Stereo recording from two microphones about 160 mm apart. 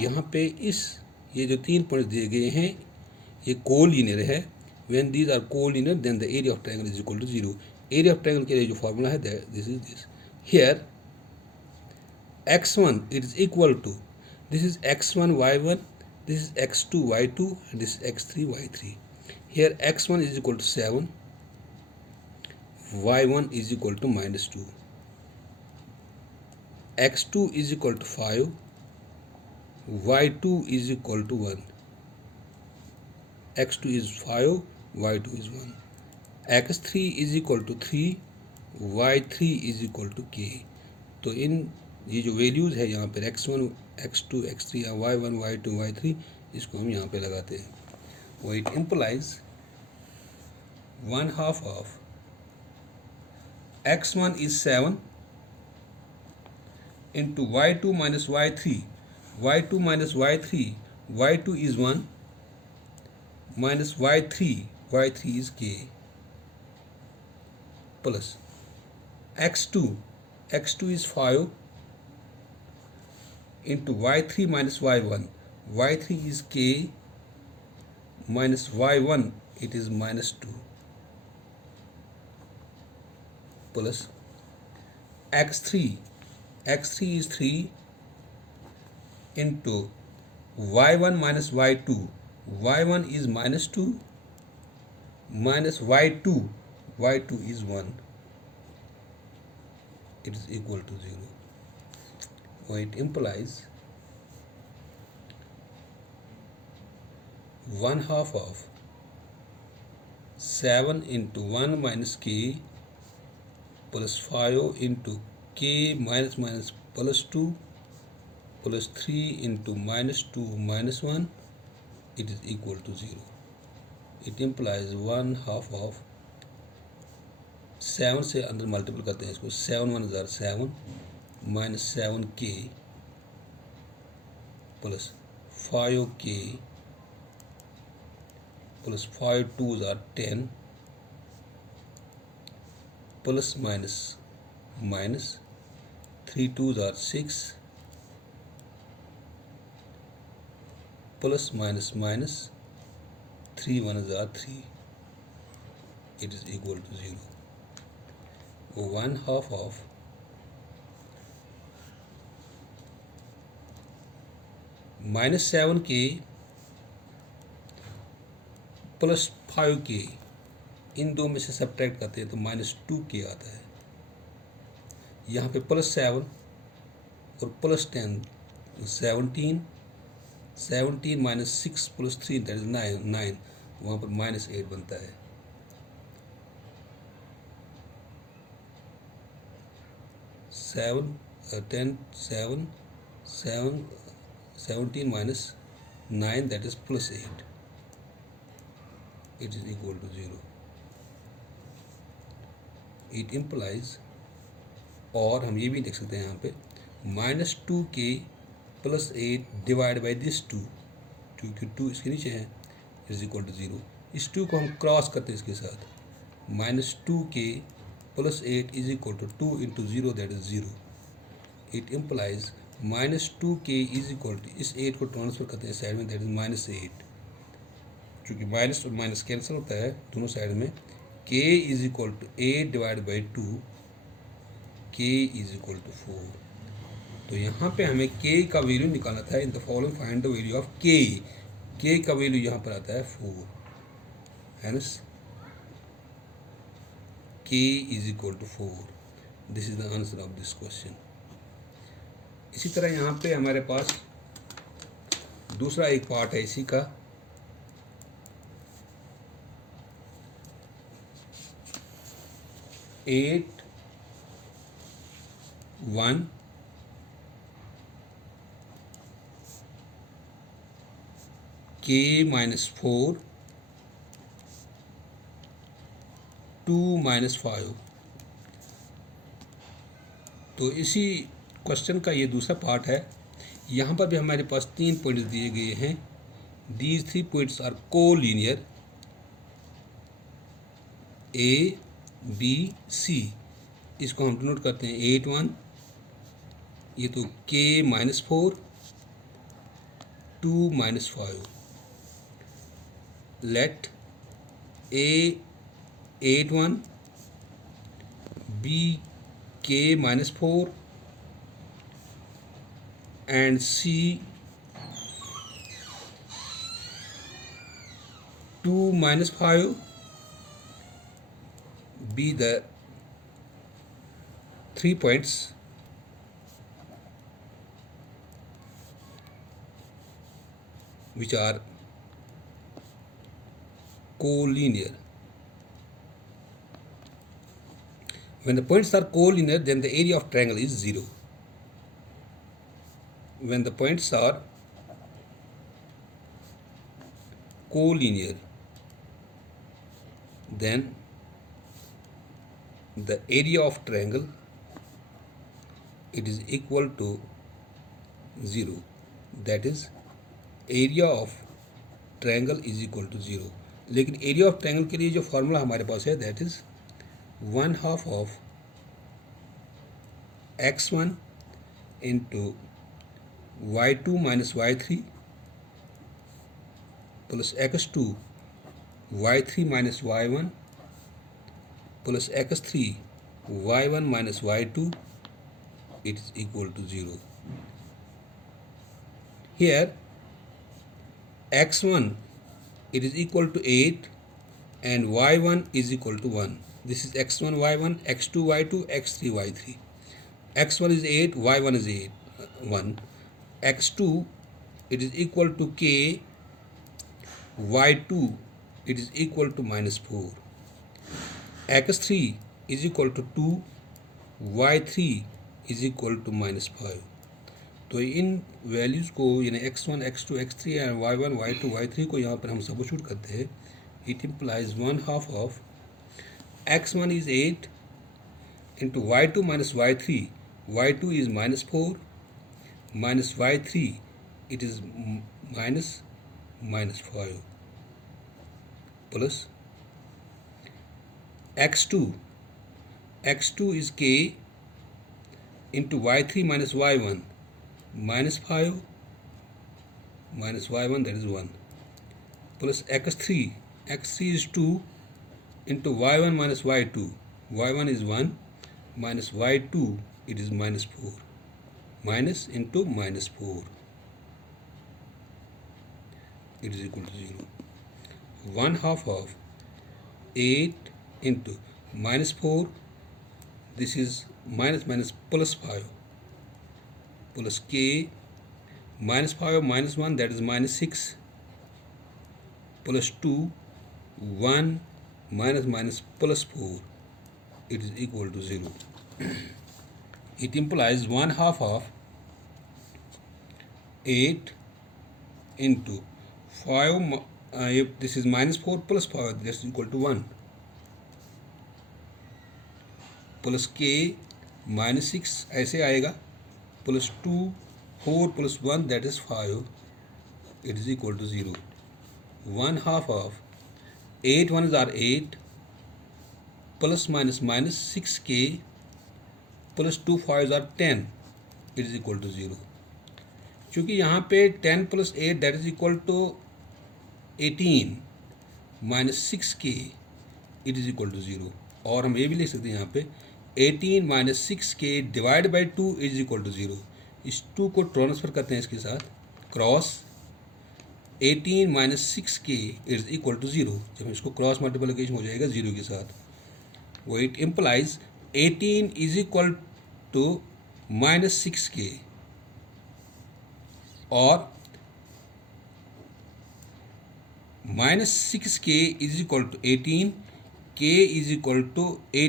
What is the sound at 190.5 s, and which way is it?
A man's voice, 90° left.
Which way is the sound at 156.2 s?
90° left.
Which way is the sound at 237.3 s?
90° left.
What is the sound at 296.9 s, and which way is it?
Speech, 90° left.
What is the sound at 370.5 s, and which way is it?
A man's voice, 90° left.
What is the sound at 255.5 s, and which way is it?
Speech, 90° left.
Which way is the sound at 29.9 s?
70° left (ahead or behind).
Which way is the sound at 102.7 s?
90° left.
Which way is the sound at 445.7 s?
90° left.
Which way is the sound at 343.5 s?
90° left.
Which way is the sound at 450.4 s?
90° left.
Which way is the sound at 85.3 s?
90° left.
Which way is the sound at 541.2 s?
90° left.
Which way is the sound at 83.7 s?
90° left.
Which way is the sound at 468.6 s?
90° left.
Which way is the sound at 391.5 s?
90° left.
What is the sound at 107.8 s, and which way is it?
Speech, 90° left.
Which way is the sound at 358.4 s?
90° left.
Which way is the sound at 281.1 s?
90° left.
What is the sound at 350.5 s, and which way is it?
Speech, 90° left.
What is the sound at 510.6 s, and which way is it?
Speech, 90° left.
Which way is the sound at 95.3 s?
90° left.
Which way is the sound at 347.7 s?
90° left.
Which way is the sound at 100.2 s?
90° left.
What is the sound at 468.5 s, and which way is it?
Speech, 90° left.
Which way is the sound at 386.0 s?
90° left.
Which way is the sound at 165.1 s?
90° left.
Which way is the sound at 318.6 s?
90° left.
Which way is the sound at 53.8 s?
90° left.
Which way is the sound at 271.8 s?
90° left.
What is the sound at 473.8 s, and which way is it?
A man's voice, 90° left.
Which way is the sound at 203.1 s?
90° left.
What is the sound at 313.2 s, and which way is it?
Speech, 90° left.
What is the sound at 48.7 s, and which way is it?
Speech, 90° left.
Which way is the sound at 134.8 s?
90° left.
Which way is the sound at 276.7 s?
90° left.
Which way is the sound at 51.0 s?
90° left.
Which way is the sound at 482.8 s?
90° left.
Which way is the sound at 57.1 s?
90° left.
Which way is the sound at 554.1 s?
90° left.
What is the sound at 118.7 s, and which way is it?
Speech, 90° left.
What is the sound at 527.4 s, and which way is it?
Speech, 90° left.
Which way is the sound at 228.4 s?
85° left.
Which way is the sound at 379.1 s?
90° left.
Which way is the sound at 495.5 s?
90° left.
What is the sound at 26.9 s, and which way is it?
A man's voice, 70° left (ahead or behind).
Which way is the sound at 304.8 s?
90° left.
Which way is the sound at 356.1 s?
90° left.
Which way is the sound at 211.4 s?
90° left.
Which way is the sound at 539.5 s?
90° left.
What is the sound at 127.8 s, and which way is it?
Speech, 90° left.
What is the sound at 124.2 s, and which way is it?
Speech, 90° left.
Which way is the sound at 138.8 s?
90° left.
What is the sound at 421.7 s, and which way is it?
A man's voice, 90° left.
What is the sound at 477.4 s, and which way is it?
A man's voice, 90° left.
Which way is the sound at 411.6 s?
90° left.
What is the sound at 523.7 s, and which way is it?
Speech, 90° left.